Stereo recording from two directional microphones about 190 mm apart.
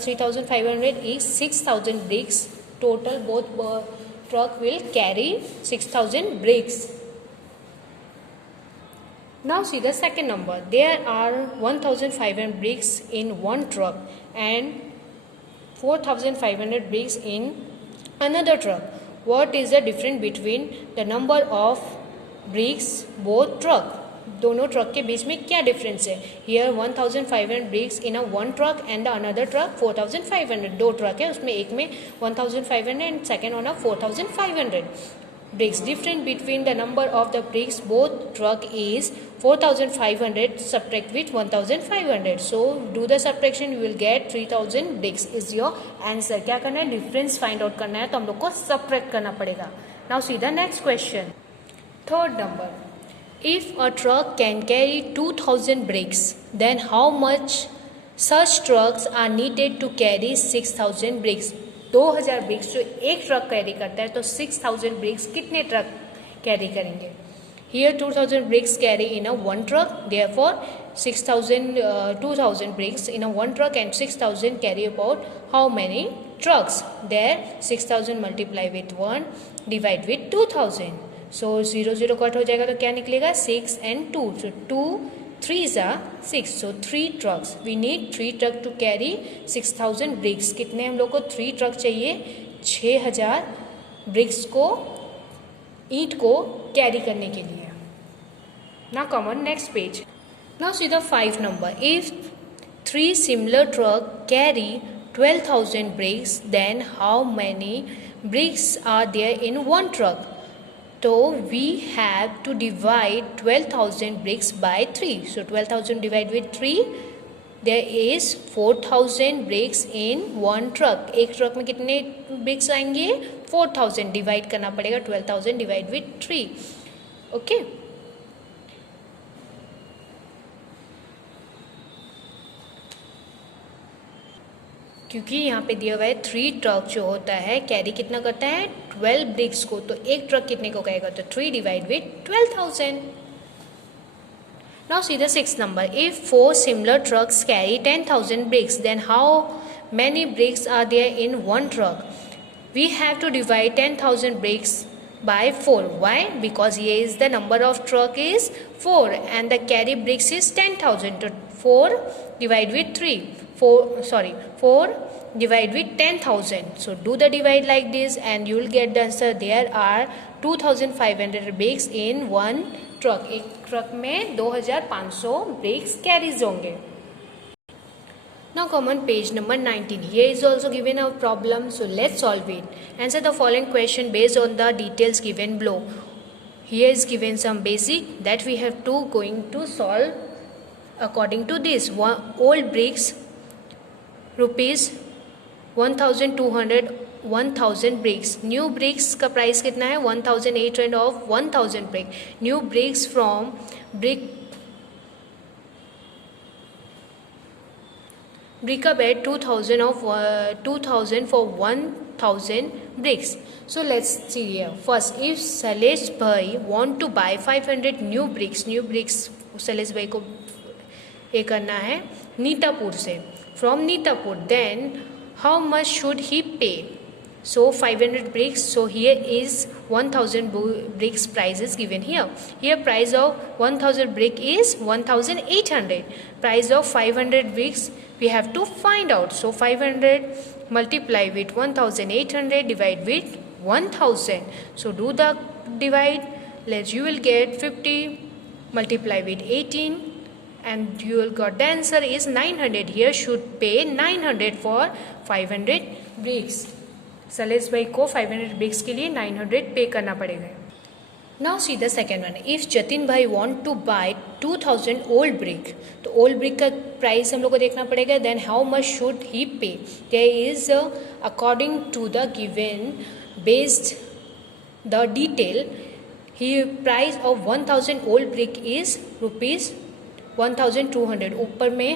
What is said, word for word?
three thousand five hundred is six thousand bricks. Total both uh, truck will carry six thousand bricks. Now see the second number. There are one thousand five hundred bricks in one truck and four thousand five hundred bricks in another truck. What is the difference between the number of bricks both truck? दोनों truck के बीच में क्या difference है? Here one thousand five hundred bricks in a one truck and the another truck four thousand five hundred. दो truck है, उसमें एक में one thousand five hundred and second on a four thousand five hundred bricks. Difference between the number of the bricks both truck is four thousand five hundred subtract with one thousand five hundred. So do the subtraction, you will get three thousand bricks is your answer. क्या करना है? Difference find out करना है, तो हम लोग को subtract करना पड़ेगा. Now see the next question. Third number. If a truck can carry two thousand bricks, then how much such trucks are needed to carry six thousand bricks? two thousand bricks जो एक truck carry करता है, तो six thousand bricks कितने truck carry करेंगे? Here two thousand bricks carry in a one truck, therefore six thousand uh, two thousand bricks in a one truck and six thousand carry about how many trucks? There six thousand multiply with one divide with two thousand. So zero zero cut हो जाएगा, तो क्या निकलेगा? six and two. So two threes are six. So three trucks. We need three truck to carry six thousand bricks. कितने हम लोग को three truck चाहिए? छः हजार bricks को ईंट को कैरी करने के लिए. Now come on next page. Now see the five number. If three similar truck carry twelve thousand bricks, then how many bricks are there in one truck? So we have to divide twelve thousand bricks by three. So twelve thousand divided with three, there is four thousand bricks in one truck. एक truck में कितने bricks आएंगे? four thousand. Divide करना पड़ेगा twelve thousand divided with three. Okay. क्योंकि यहाँ पे दिया हुआ है थ्री ट्रक जो होता है कैरी कितना करता है? ट्वेल्व ब्रिक्स को, तो एक ट्रक कितने को कहेगा? तो three divide with twelve thousand. Now see the six number. If four similar trucks carry ten thousand BRICS, then how many BRICS are there in one truck? We have to divide ten thousand BRICS by four. Why? Because here is the number of truck is four and the carry bricks is ten thousand. So four divide with three. four sorry four divide with ten thousand. So do the divide like this and you will get the answer. There are two thousand five hundred bricks in one truck. एक truck में दो हज़ार पाँच सौ bricks carries होंगे. Now come on page number nineteen. Here is also given a problem, so let's solve it. Answer the following question based on the details given below. Here is given some basic that we have to going to solve according to this. One old bricks rupees one thousand two hundred, one thousand bricks. New bricks का price कितना है? one thousand eight hundred of one thousand brick. New bricks from brick brick up at two thousand of uh, two thousand for one thousand bricks. So let's see here. First, if Salesh bhai want to buy five hundred new bricks, new bricks Salesh bhai को ये करना है नीतापुर से, from नीतापुर, then how much should he pay? So five hundred bricks. So here is one thousand bricks price is given here. Here price of one thousand brick is one thousand eight hundred. Price of five hundred bricks we have to find out. So five hundred multiply with one thousand eight hundred divide with one thousand. So do the divide. Let's you will get fifty multiply with eighteen and you will got the answer is nine hundred. Here should pay nine hundred for five hundred bricks. Salesh भाई को five hundred bricks के लिए nine hundred पे करना पड़ेगा. Now see the second one. If Jatin भाई want to buy two thousand old brick, तो old brick का price हम लोग को देखना पड़ेगा. Then how much should he pay? There is uh, according to the given based the detail. Here price of one thousand old brick is rupees one thousand two hundred. ऊपर में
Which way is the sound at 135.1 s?
35° right (ahead or behind).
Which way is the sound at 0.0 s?
25° right (ahead or behind).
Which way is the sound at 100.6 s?
20° right (ahead or behind).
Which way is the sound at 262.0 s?
45° right (ahead or behind).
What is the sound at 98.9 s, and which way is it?
A woman's voice, 5° right (ahead or behind).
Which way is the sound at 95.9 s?
30° right (ahead or behind).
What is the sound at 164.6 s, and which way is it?
A woman's voice, 45° right (ahead or behind).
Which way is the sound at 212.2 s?
50° right (ahead or behind).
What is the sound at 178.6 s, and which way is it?
A woman's voice, 30° right (ahead or behind).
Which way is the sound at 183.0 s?
40° right (ahead or behind).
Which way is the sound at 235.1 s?
45° right (ahead or behind).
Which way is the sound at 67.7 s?
35° right (ahead or behind).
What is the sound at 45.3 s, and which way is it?
A woman's voice, 15° right (ahead or behind).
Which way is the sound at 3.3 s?
35° right (ahead or behind).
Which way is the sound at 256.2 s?
25° right (ahead or behind).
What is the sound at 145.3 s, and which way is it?
A woman's voice, 45° right (ahead or behind).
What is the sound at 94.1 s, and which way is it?
A woman's voice, 30° right (ahead or behind).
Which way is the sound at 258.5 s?
Centre (ahead or behind).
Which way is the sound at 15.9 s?
30° right (ahead or behind).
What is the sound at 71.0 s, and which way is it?
A woman's voice, 30° right (ahead or behind).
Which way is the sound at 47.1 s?
10° right (ahead or behind).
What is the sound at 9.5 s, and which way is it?
A woman's voice, 20° right (ahead or behind).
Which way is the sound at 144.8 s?
20° right (ahead or behind).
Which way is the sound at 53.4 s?
35° right (ahead or behind).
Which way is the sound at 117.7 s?
35° right (ahead or behind).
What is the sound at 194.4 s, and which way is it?
A woman's voice, 45° right (ahead or behind).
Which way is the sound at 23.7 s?
30° right (ahead or behind).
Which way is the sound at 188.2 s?
45° right (ahead or behind).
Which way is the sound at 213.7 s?
20° right (ahead or behind).